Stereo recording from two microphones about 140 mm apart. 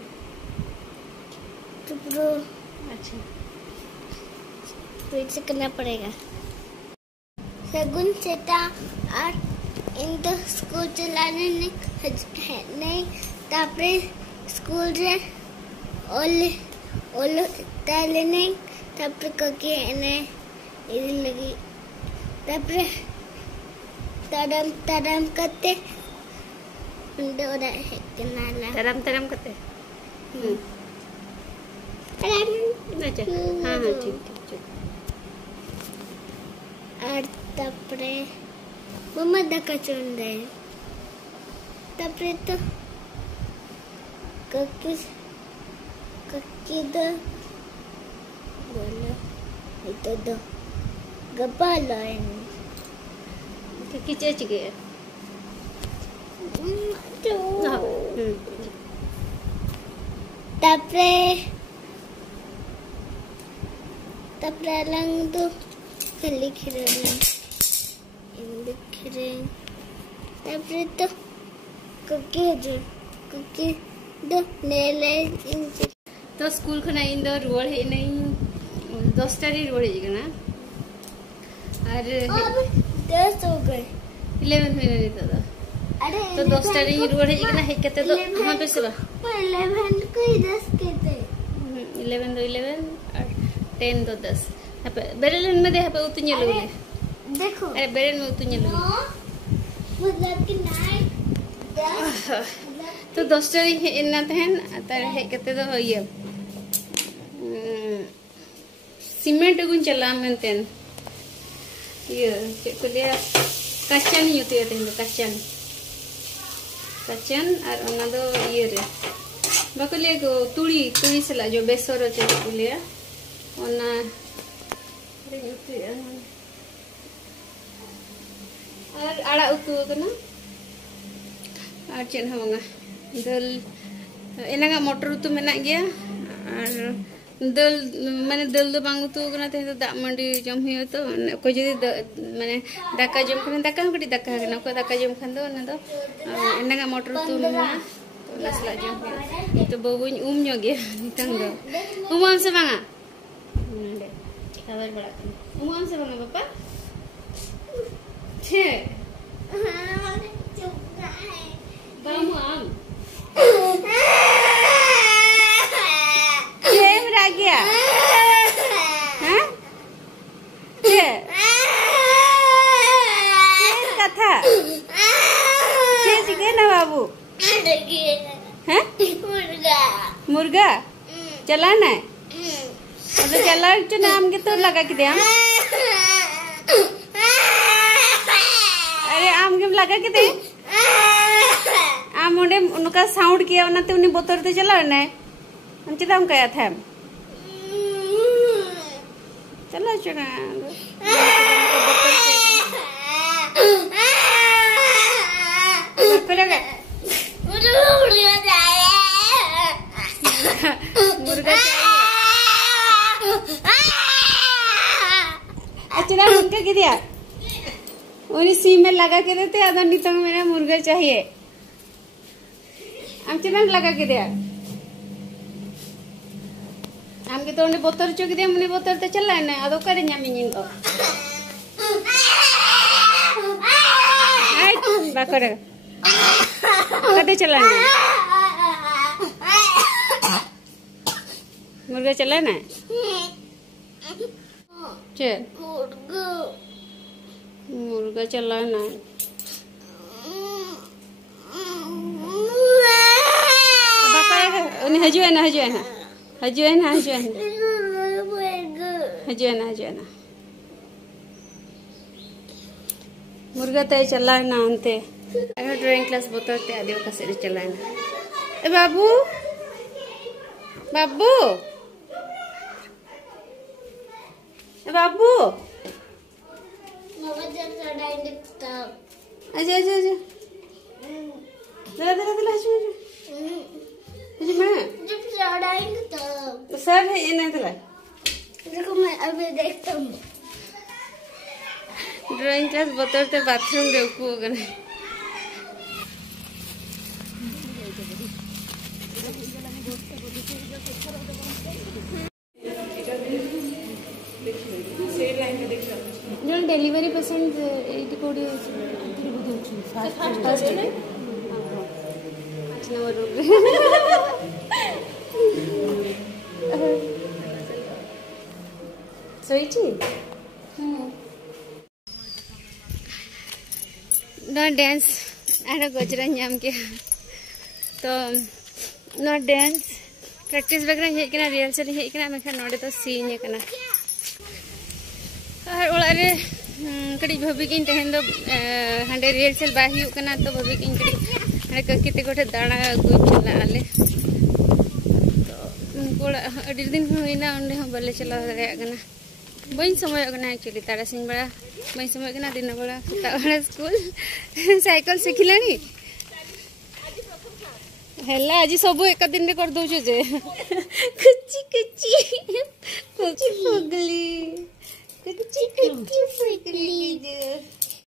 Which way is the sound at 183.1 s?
5° right (ahead or behind).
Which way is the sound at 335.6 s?
Centre (ahead or behind).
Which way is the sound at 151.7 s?
Centre (ahead or behind).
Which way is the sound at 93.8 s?
Centre (ahead or behind).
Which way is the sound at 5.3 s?
Centre (ahead or behind).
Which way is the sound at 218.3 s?
20° right (ahead or behind).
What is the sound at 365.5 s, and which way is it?
A child's voice, 65° right (ahead or behind).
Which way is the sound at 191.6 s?
10° right (ahead or behind).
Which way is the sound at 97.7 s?
5° right (ahead or behind).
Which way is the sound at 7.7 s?
Centre (ahead or behind).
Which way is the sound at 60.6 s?
5° right (ahead or behind).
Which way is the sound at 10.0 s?
10° right (ahead or behind).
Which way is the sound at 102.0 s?
Centre (ahead or behind).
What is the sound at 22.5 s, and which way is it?
A woman's voice, 20° right (ahead or behind).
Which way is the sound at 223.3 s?
10° left (ahead or behind).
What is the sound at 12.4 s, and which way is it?
Child singing, 15° right (ahead or behind).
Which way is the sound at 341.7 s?
Centre (ahead or behind).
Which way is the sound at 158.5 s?
60° left (ahead or behind).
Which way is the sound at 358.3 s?
40° right (ahead or behind).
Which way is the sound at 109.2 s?
5° right (ahead or behind).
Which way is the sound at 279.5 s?
20° left (ahead or behind).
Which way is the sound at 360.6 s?
5° right (ahead or behind).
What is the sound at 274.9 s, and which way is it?
A woman's voice, 10° left (ahead or behind).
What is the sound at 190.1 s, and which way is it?
Babbling, centre (ahead or behind).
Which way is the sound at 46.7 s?
15° right (ahead or behind).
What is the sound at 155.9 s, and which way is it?
A woman's voice, 55° left (ahead or behind).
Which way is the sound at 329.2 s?
5° left (ahead or behind).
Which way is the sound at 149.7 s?
Centre (ahead or behind).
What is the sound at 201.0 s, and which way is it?
Baby cry, 5° right (ahead or behind).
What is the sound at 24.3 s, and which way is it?
Child singing, 20° right (ahead or behind).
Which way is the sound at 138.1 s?
Centre (ahead or behind).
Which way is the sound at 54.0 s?
5° left (ahead or behind).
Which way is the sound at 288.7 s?
20° right (ahead or behind).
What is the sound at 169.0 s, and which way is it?
Babbling, 10° right (ahead or behind).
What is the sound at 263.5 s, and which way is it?
A woman's voice, 20° right (ahead or behind).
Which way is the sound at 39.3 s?
20° right (ahead or behind).